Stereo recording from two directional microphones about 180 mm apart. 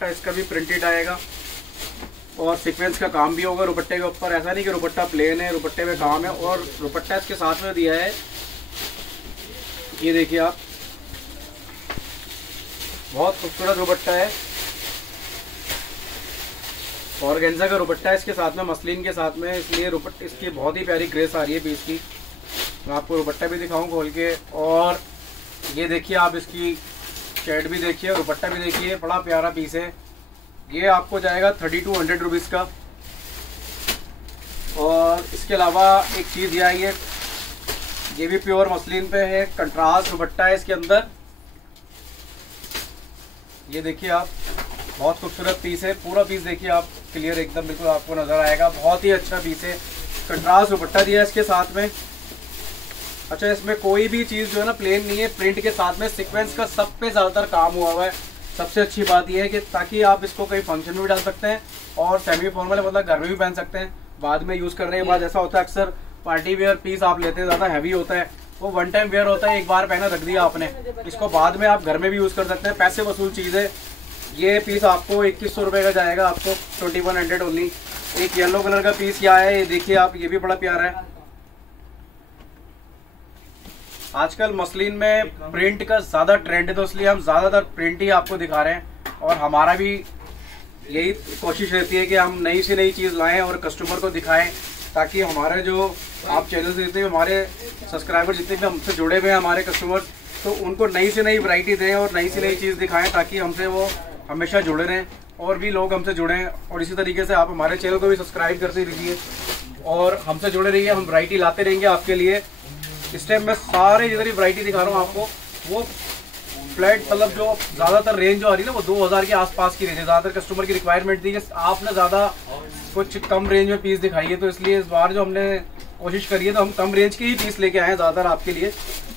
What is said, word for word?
इसका भी प्रिंटेड आएगा और सीक्वेंस का काम भी होगा दुपट्टे के ऊपर। ऐसा नहीं कि दुपट्टा प्लेन है, दुपट्टे में काम है। और दुपट्टा इसके साथ में दिया है, ये देखिए आप, बहुत खूबसूरत दुपट्टा है। ऑर्गेन्जा का दुपट्टा है इसके साथ में, मसलिन के साथ में, इसलिए दुपट्टे इसकी बहुत ही प्यारी ग्रेस आ रही है पीस की। मैं आपको दुपट्टा भी दिखाऊं खोल के। और ये देखिए आप, इसकी शेड भी देखिए और दुपट्टा भी देखिए, बड़ा प्यारा पीस है। ये आपको जाएगा थर्टी टू हंड्रेड रुपीज़ का। और इसके अलावा एक चीज़ ये आई है, ये भी प्योर मसलिन पे है, कंट्रास्ट दुपट्टा है इसके अंदर। ये देखिए आप, बहुत खूबसूरत पीस है। पूरा पीस देखिए आप, क्लियर एकदम बिल्कुल आपको नज़र आएगा। बहुत ही अच्छा पीस है, कंट्रास्ट दुपट्टा दिया है इसके साथ में। अच्छा, इसमें कोई भी चीज़ जो है ना प्लेन नहीं है, प्रिंट के साथ में सीक्वेंस का सब पे ज़्यादातर काम हुआ हुआ है। सबसे अच्छी बात यह है कि ताकि आप इसको कहीं फंक्शन में भी डाल सकते हैं और सेमी फॉर्मल मतलब घर में भी पहन सकते हैं। बाद में यूज़ करने के बाद ऐसा होता है अक्सर पार्टी वेयर पीस आप लेते हैं, ज़्यादा हैवी होता है, वो वन टाइम वेयर होता है, एक बार पहना रख दिया आपने, इसको बाद में आप घर में भी यूज़ कर सकते हैं। पैसे वसूल चीज़ है। ये पीस आपको इक्कीस सौ रुपये का जाएगा, आपको ट्वेंटी वन हंड्रेड ओनली। एक येलो कलर का पीस क्या है, ये देखिए आप, ये भी बड़ा प्यारा है। आजकल मसलिन में प्रिंट का ज़्यादा ट्रेंड है, तो इसलिए हम ज़्यादातर प्रिंट ही आपको दिखा रहे हैं। और हमारा भी यही कोशिश रहती है कि हम नई से नई चीज़ लाएं और कस्टमर को दिखाएं, ताकि हमारे जो आप चैनल से जितने हमारे सब्सक्राइबर जितने भी हमसे जुड़े हुए हैं हमारे कस्टमर्स, तो उनको नई से नई वैरायटी दें और नई से नई चीज़ दिखाएं, ताकि हमसे वो हमेशा जुड़े रहें और भी लोग हमसे जुड़ें। और इसी तरीके से आप हमारे चैनल को भी सब्सक्राइब करते रहिए और हमसे जुड़े रहिए। हम वैरायटी लाते रहेंगे आपके लिए। इस टाइम मैं सारे जितनी वैरायटी दिखा रहा हूँ आपको, वो फ्लैट मतलब जो ज़्यादातर रेंज जो आ रही है ना, वो दो हज़ार के आसपास की रेंज है। ज़्यादातर कस्टमर की रिक्वायरमेंट थी कि आपने ज़्यादा कुछ कम रेंज में पीस दिखाई है, तो इसलिए इस बार जो हमने कोशिश करी है तो हम कम रेंज के ही पीस लेके आए हैं ज़्यादातर आपके लिए।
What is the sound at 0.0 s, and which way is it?
Speech, centre (ahead or behind).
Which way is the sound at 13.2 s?
15° left (ahead or behind).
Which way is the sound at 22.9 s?
Centre (ahead or behind).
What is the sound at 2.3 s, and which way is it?
Speech, centre (ahead or behind).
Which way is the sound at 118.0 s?
Centre (ahead or behind).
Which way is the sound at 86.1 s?
Centre (ahead or behind).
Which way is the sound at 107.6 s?
Centre (ahead or behind).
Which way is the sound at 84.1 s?
Centre (ahead or behind).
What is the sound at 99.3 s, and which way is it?
Speech, centre (ahead or behind).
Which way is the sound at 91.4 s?
15° left (ahead or behind).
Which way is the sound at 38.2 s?
Centre (ahead or behind).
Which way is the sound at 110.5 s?
5° right (ahead or behind).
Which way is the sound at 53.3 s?
Centre (ahead or behind).